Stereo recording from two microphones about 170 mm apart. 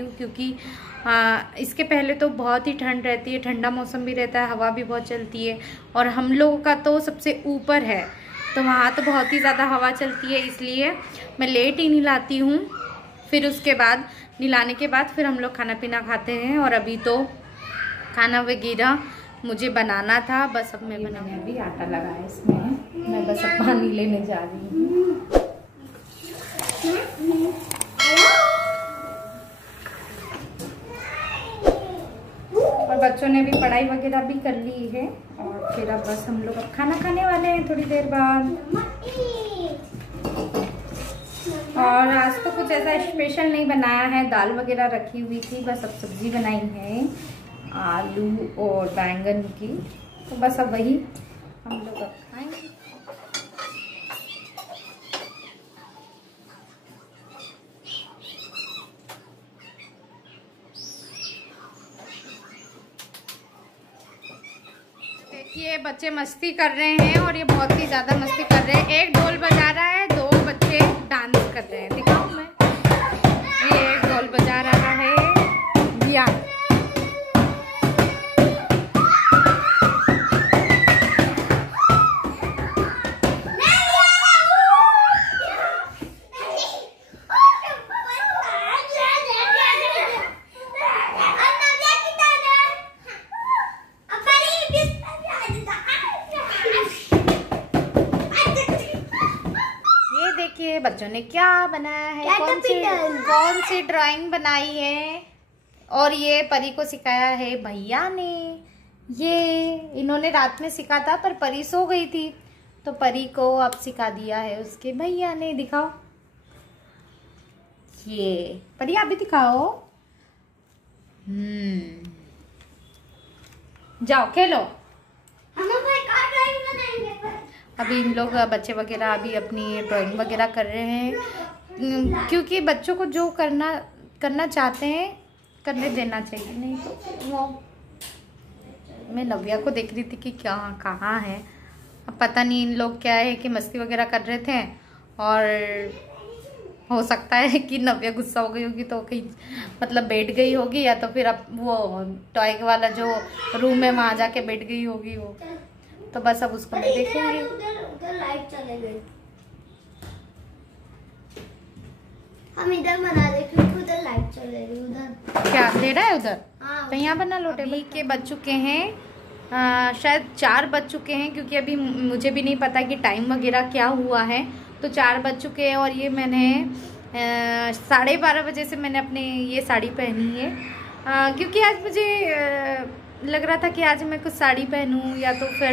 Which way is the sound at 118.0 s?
10° left (ahead or behind).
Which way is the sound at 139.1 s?
10° right (ahead or behind).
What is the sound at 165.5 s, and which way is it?
A woman's voice, 5° right (ahead or behind).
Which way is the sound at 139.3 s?
5° right (ahead or behind).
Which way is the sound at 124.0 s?
5° left (ahead or behind).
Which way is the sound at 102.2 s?
20° right (ahead or behind).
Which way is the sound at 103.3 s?
Centre (ahead or behind).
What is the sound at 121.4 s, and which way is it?
A woman's voice, 5° left (ahead or behind).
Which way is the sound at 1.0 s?
5° right (ahead or behind).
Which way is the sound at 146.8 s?
5° right (ahead or behind).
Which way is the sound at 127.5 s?
5° left (ahead or behind).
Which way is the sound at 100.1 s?
10° right (ahead or behind).